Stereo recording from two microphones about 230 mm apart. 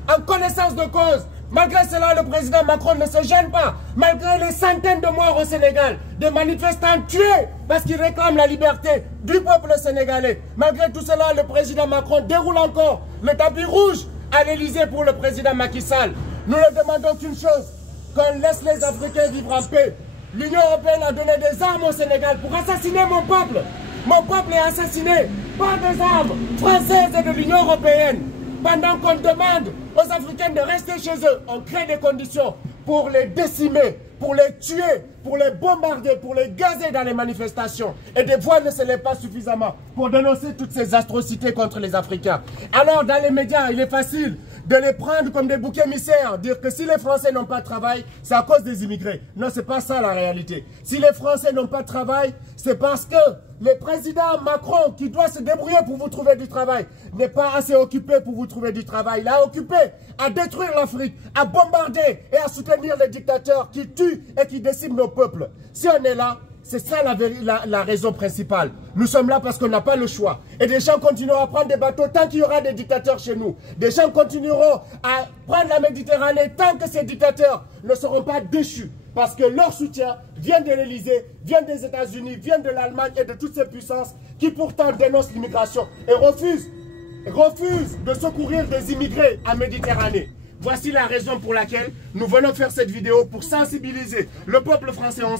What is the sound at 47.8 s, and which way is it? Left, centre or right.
A man's voice, centre.